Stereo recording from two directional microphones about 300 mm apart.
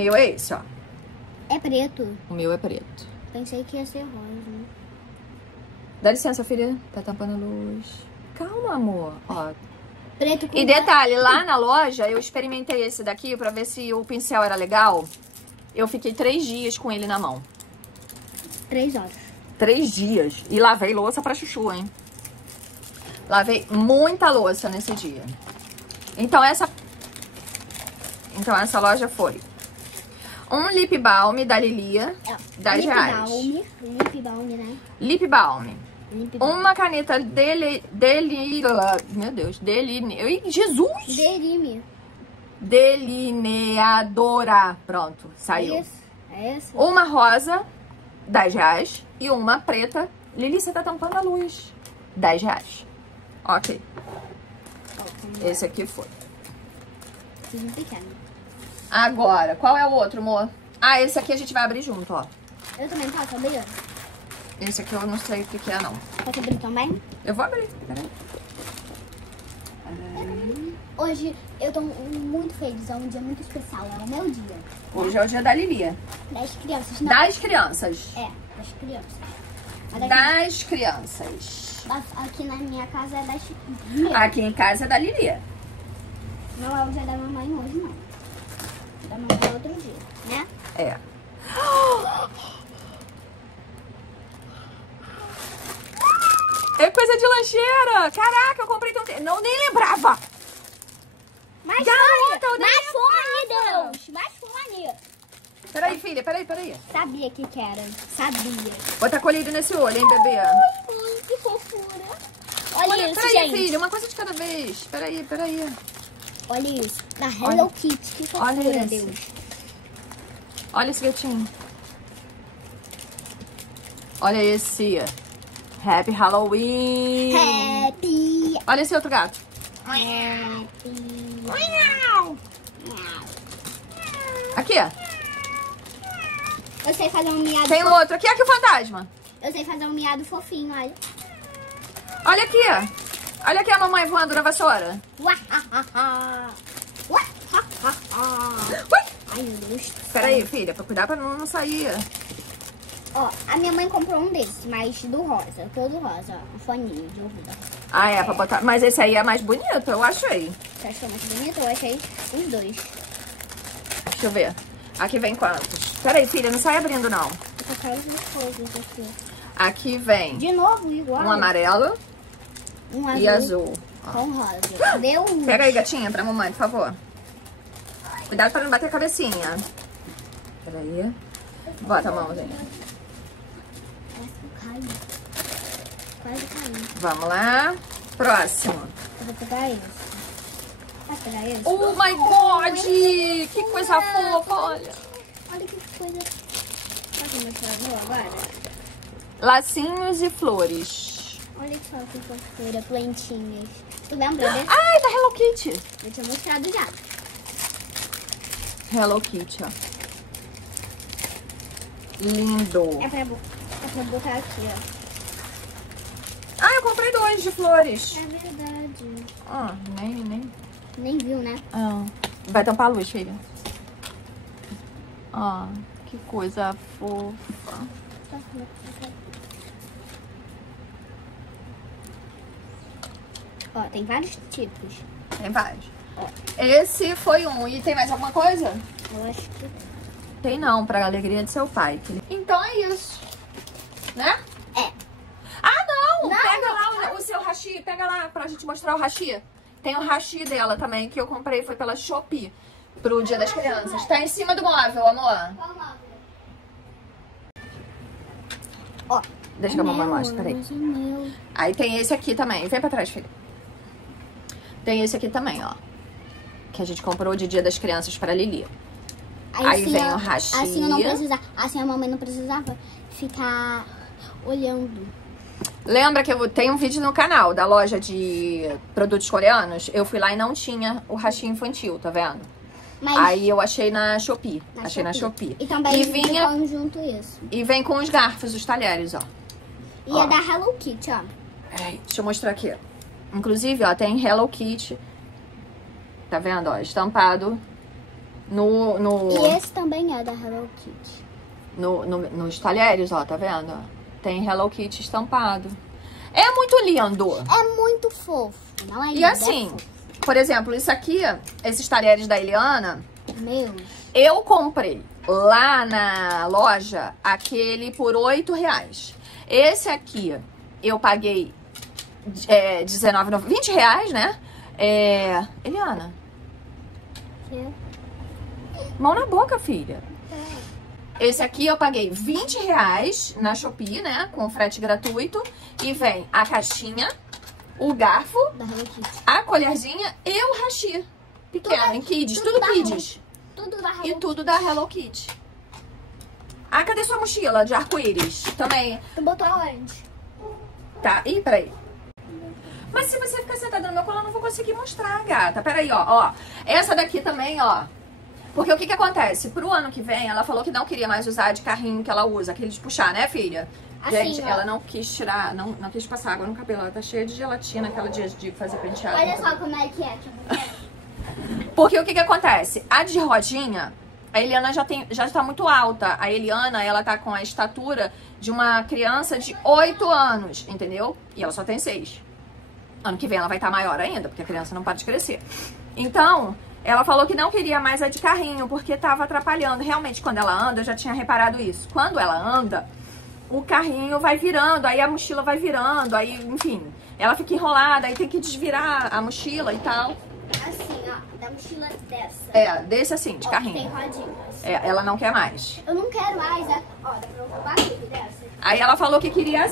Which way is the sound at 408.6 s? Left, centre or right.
Centre.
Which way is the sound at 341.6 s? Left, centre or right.
Centre.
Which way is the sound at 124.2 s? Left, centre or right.
Centre.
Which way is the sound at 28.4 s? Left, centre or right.
Centre.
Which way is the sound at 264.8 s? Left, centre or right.
Centre.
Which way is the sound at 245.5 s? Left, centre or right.
Centre.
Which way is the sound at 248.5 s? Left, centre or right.
Centre.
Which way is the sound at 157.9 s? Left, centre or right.
Centre.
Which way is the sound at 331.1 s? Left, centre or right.
Centre.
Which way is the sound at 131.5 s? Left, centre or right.
Centre.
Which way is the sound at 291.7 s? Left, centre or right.
Centre.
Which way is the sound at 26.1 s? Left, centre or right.
Centre.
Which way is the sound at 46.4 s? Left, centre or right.
Left.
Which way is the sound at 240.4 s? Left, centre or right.
Centre.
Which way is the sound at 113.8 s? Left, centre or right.
Centre.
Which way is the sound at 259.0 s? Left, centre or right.
Centre.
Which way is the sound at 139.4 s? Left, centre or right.
Left.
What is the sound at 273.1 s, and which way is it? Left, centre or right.
A child's voice, centre.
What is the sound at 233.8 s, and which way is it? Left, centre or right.
A woman's voice, left.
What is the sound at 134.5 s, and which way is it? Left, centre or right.
Speech, centre.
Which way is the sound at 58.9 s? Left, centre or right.
Centre.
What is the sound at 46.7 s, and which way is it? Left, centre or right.
A woman's voice, centre.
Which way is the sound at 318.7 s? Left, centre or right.
Centre.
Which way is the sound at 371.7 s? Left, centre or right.
Centre.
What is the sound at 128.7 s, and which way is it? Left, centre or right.
Speech, centre.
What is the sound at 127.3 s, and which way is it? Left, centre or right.
Child singing, left.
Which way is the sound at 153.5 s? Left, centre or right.
Left.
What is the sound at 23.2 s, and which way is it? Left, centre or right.
A woman's voice, centre.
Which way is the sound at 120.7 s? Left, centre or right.
Centre.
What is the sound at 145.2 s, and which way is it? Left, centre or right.
A child's voice, left.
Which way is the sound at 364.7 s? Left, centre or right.
Centre.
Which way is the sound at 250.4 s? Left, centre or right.
Centre.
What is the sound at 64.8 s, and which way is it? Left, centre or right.
A woman's voice, centre.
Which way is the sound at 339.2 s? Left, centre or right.
Centre.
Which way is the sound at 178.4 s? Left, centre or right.
Centre.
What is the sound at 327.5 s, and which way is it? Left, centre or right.
Speech, centre.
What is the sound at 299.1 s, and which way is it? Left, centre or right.
Speech, centre.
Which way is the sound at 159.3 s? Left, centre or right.
Centre.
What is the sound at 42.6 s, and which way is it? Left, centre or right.
A woman's voice, centre.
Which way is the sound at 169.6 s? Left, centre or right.
Centre.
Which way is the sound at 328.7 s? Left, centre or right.
Centre.